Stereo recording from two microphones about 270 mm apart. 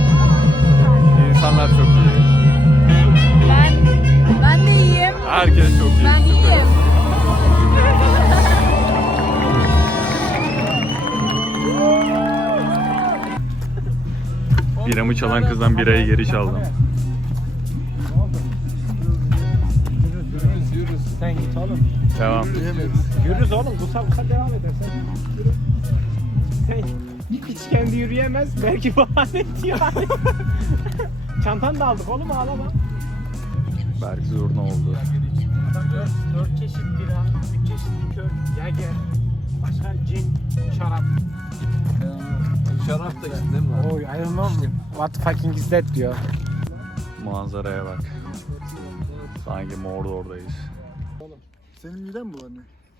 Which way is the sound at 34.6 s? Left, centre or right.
Centre.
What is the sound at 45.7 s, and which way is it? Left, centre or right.
Speech, centre.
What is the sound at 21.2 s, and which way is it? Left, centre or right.
Speech, centre.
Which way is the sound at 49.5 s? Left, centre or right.
Centre.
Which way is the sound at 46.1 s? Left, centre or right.
Centre.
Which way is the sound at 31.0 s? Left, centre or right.
Right.